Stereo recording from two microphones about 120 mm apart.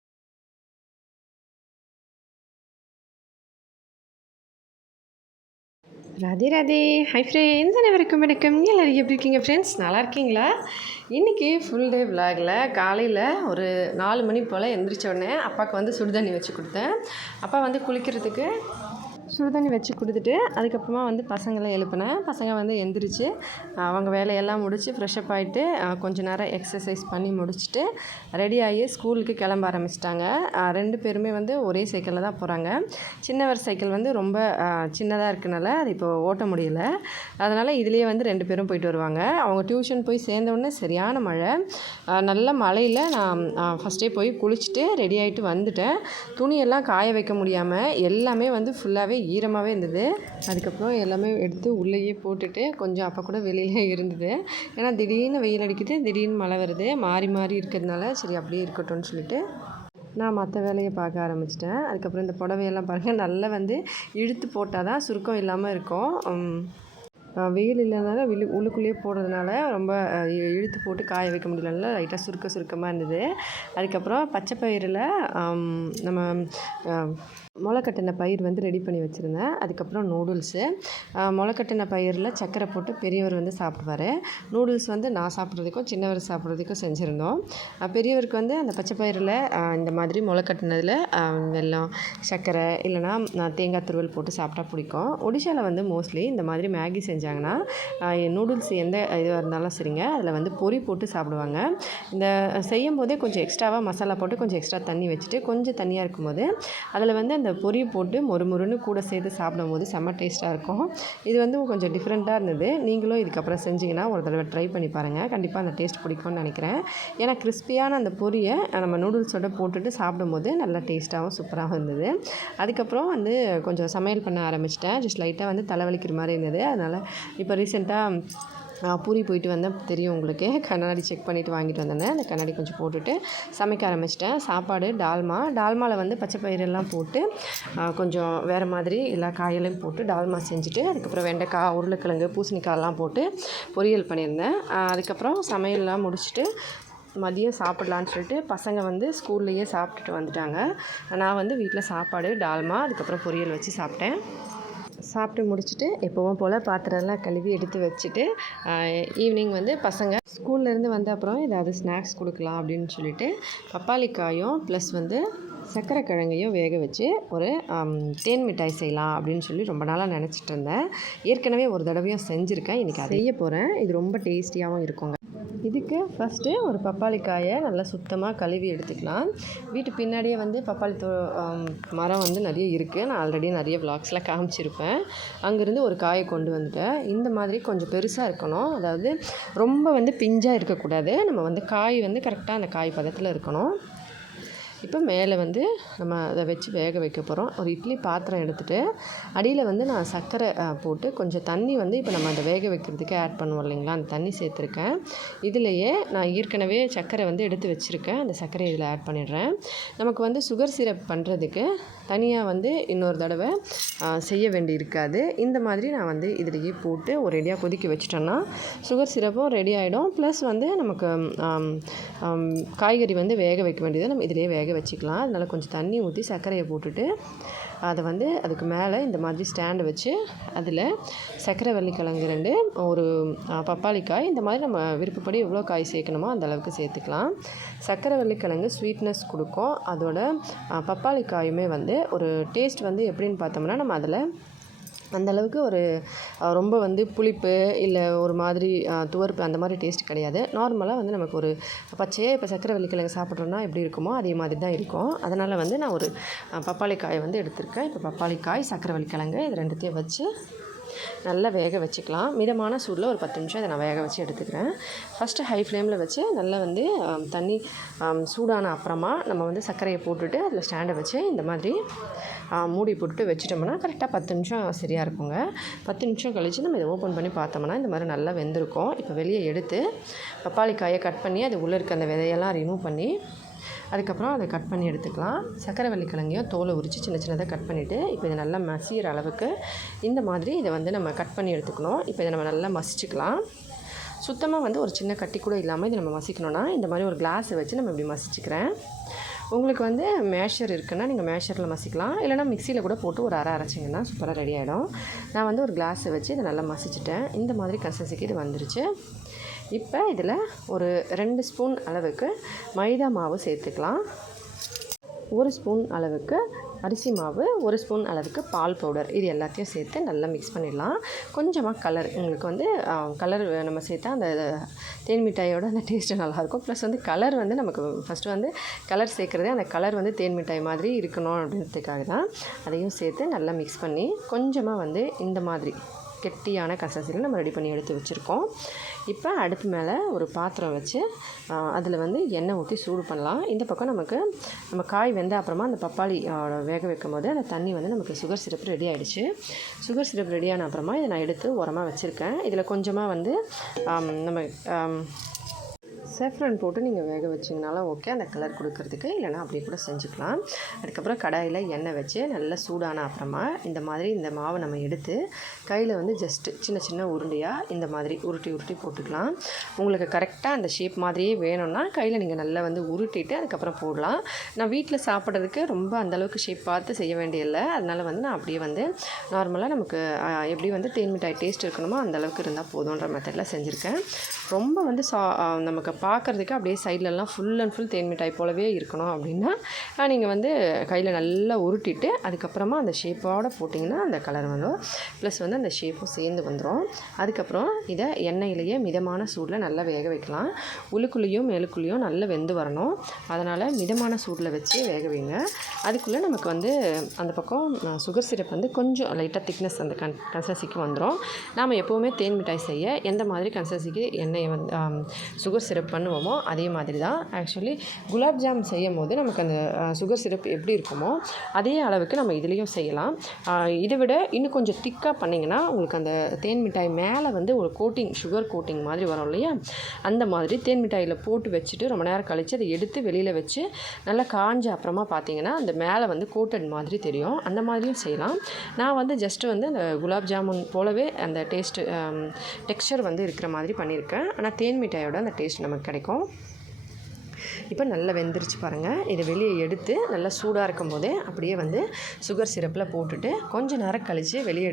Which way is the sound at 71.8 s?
20° right (ahead or behind).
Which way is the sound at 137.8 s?
10° left (ahead or behind).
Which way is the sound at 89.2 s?
15° right (ahead or behind).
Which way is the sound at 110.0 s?
35° right (ahead or behind).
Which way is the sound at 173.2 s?
60° right (ahead or behind).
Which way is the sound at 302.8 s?
5° left (ahead or behind).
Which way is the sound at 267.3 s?
25° right (ahead or behind).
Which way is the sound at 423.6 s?
60° left (ahead or behind).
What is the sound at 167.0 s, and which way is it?
A woman's voice, 30° right (ahead or behind).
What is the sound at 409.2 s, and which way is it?
Speech, 5° left (ahead or behind).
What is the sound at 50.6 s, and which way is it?
A woman's voice, 45° right (ahead or behind).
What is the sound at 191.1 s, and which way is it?
Speech, 30° right (ahead or behind).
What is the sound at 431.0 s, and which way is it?
Speech, 50° left (ahead or behind).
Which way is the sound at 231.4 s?
30° right (ahead or behind).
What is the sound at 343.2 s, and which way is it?
A woman's voice, 40° right (ahead or behind).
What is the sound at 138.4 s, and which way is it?
A woman's voice, 15° right (ahead or behind).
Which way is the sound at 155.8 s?
35° right (ahead or behind).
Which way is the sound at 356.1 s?
25° right (ahead or behind).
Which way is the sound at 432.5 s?
5° left (ahead or behind).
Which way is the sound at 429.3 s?
5° left (ahead or behind).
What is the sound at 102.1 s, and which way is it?
A woman's voice, 15° right (ahead or behind).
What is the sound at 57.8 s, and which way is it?
A woman's voice, 30° right (ahead or behind).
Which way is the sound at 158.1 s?
70° right (ahead or behind).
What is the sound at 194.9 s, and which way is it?
A woman's voice, 35° right (ahead or behind).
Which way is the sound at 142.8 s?
15° right (ahead or behind).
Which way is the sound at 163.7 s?
35° right (ahead or behind).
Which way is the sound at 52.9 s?
30° right (ahead or behind).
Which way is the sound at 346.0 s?
15° right (ahead or behind).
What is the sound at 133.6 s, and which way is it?
A woman's voice, 25° right (ahead or behind).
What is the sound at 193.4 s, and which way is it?
Speech, 25° right (ahead or behind).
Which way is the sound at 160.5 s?
35° right (ahead or behind).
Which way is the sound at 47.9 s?
25° right (ahead or behind).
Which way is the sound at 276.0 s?
40° right (ahead or behind).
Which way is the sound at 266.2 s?
35° right (ahead or behind).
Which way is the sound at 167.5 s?
30° right (ahead or behind).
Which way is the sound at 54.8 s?
30° right (ahead or behind).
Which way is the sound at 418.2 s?
90° left.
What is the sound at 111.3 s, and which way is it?
Speech, 25° right (ahead or behind).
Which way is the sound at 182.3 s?
25° right (ahead or behind).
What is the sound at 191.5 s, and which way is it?
A woman's voice, 35° right (ahead or behind).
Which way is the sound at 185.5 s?
35° right (ahead or behind).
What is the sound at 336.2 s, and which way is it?
Speech, 15° right (ahead or behind).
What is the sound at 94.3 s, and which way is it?
A woman's voice, 40° right (ahead or behind).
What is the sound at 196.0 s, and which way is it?
A woman's voice, 30° right (ahead or behind).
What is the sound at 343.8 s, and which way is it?
A woman's voice, 20° right (ahead or behind).